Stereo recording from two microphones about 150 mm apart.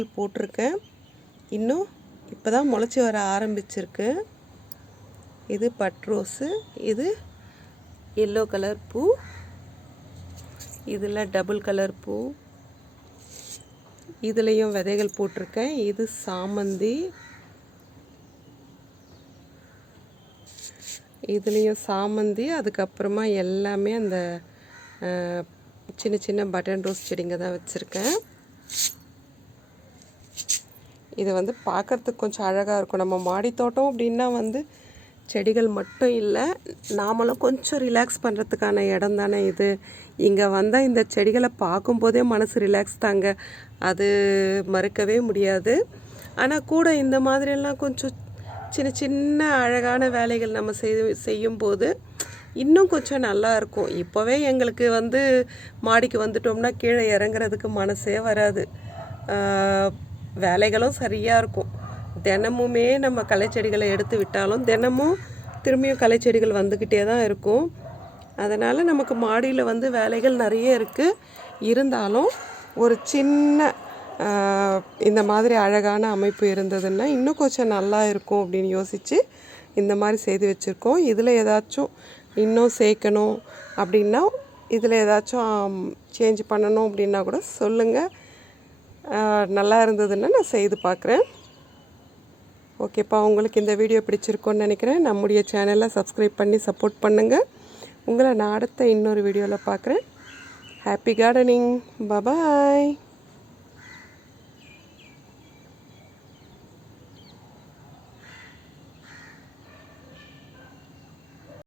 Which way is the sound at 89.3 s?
5° right (ahead or behind).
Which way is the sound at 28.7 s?
90° right.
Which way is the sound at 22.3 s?
5° right (ahead or behind).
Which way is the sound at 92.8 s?
5° right (ahead or behind).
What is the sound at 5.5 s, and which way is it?
Speech, 5° left (ahead or behind).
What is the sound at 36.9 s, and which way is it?
Speech, 15° right (ahead or behind).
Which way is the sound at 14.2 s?
5° right (ahead or behind).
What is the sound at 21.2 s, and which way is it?
Speech, 10° right (ahead or behind).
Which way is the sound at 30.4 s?
60° right (ahead or behind).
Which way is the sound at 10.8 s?
10° right (ahead or behind).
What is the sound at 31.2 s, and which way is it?
Speech, 5° left (ahead or behind).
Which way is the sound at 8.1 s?
10° right (ahead or behind).